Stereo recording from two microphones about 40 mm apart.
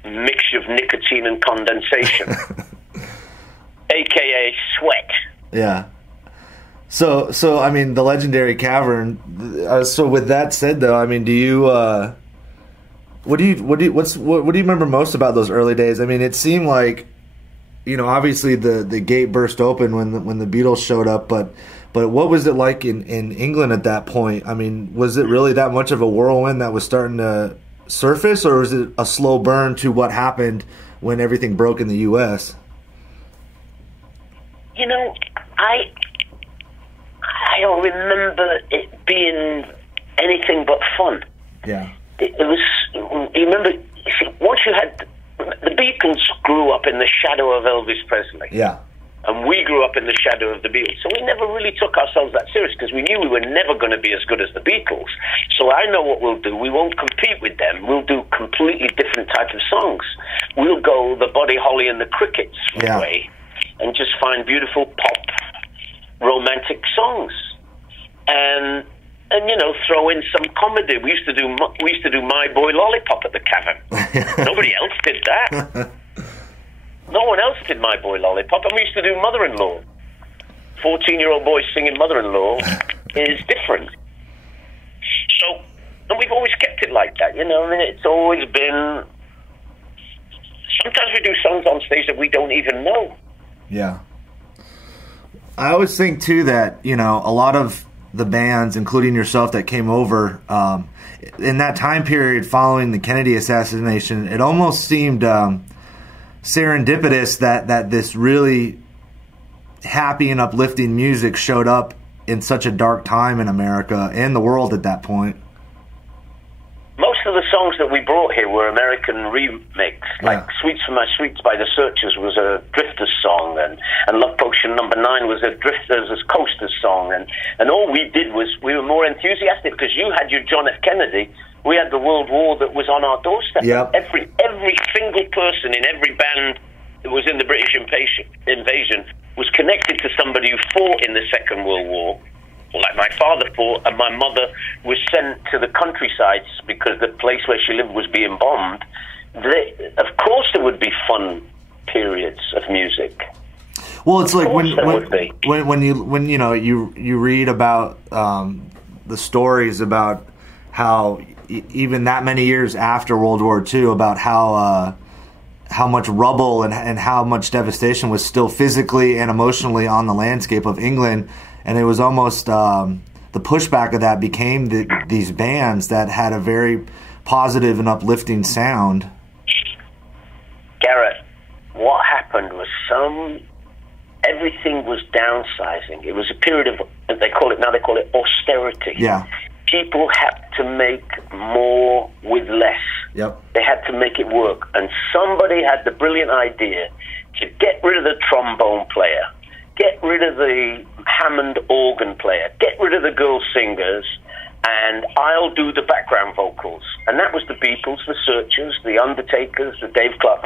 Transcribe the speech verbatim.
mixture of nicotine and condensation, a k a sweat. Yeah. So, so I mean, the legendary cavern. Uh, so, with that said, though, I mean, do you, uh, what do you, what do you, what's, what, what do you remember most about those early days? I mean, it seemed like, you know, obviously the, the gate burst open when the, when the Beatles showed up, but, but what was it like in, in England at that point? I mean, was it really that much of a whirlwind that was starting to surface, or was it a slow burn to what happened when everything broke in the U S? You know, I I don't remember it being anything but fun. Yeah. It, it was, you remember, once you had, the Beatles grew up in the shadow of Elvis Presley. Yeah. And we grew up in the shadow of the Beatles. So we never really took ourselves that serious because we knew we were never going to be as good as the Beatles. So I know what we'll do. We won't compete with them. We'll do completely different types of songs. We'll go the Buddy Holly and the Crickets yeah. way and just find beautiful pop, romantic songs. And, and you know, throw in some comedy. We used to do, we used to do My Boy Lollipop at the Cavern. Nobody else did that. No one else did My Boy Lollipop, and we used to do Mother-in-Law. fourteen-year-old boys singing Mother-in-Law is different. So, and we've always kept it like that, you know, I mean, it's always been... Sometimes we do songs on stage that we don't even know. Yeah. I always think, too, that, you know, a lot of the bands, including yourself, that came over, um, in that time period following the Kennedy assassination, it almost seemed... Um, serendipitous that that this really happy and uplifting music showed up in such a dark time in America and the world at that point. Most of the songs that we brought here were American remakes, like yeah. Sweets for My Sweets by the Searchers was a Drifters song, and, and Love Potion Number Nine was a Drifters as Coasters song, and, and all we did was we were more enthusiastic because you had your John F. Kennedy. We had the World War that was on our doorstep. Yep. Every every single person in every band that was in the British invasion was connected to somebody who fought in the Second World War. Like my father fought, and my mother was sent to the countrysides because the place where she lived was being bombed. They, of course there would be fun periods of music. Well, it's like when when, when when you when you know you you read about um, the stories about how even that many years after World War Two, about how uh, how much rubble and, and how much devastation was still physically and emotionally on the landscape of England, and it was almost um, the pushback of that became the, these bands that had a very positive and uplifting sound. Garrett, what happened was some everything was downsizing. It was a period of, they call it now they call it austerity. Yeah. People had to make more with less. Yep. They had to make it work. And somebody had the brilliant idea to get rid of the trombone player, get rid of the Hammond organ player, get rid of the girl singers, and I'll do the background vocals. And that was the Beatles, the Searchers, the Undertakers, the Dave Clark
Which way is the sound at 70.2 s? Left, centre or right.
Left.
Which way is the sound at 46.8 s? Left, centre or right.
Left.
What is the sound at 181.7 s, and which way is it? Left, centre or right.
Speech, left.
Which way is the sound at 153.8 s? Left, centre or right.
Right.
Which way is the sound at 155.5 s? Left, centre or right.
Right.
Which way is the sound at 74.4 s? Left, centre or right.
Left.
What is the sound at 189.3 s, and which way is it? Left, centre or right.
Speech, left.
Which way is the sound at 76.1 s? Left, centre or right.
Right.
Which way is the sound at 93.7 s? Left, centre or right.
Right.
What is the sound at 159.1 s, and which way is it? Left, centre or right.
Speech, right.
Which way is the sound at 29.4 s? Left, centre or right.
Right.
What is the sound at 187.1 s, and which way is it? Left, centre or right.
Radio, left.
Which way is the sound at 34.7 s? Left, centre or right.
Left.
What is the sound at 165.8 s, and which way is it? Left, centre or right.
Speech, right.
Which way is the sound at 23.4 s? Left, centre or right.
Right.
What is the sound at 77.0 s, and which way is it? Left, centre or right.
Speech, left.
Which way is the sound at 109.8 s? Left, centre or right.
Right.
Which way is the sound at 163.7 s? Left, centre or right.
Right.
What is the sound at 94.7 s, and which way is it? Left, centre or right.
Speech, right.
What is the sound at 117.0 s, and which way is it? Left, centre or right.
Speech, left.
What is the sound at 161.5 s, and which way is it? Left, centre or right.
Speech, right.